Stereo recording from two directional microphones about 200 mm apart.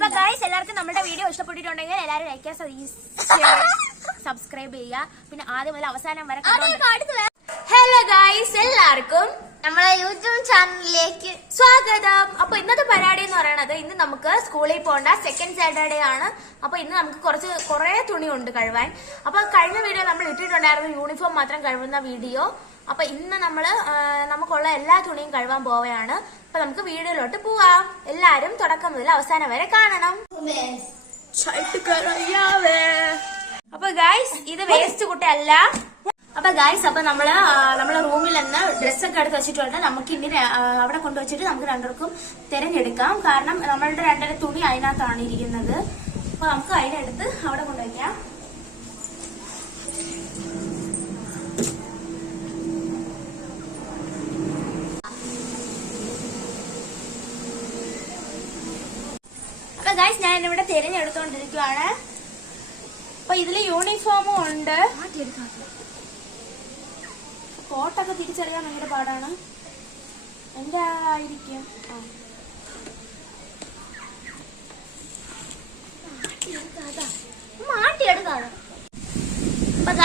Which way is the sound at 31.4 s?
15° left (ahead or behind).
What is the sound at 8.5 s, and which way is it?
A woman's voice, 20° left (ahead or behind).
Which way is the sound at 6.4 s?
15° left (ahead or behind).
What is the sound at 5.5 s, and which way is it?
Speech, centre (ahead or behind).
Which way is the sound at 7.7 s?
20° left (ahead or behind).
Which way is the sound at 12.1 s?
20° left (ahead or behind).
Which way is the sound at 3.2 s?
15° left (ahead or behind).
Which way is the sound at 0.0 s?
10° right (ahead or behind).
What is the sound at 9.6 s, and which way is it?
Speech, 5° left (ahead or behind).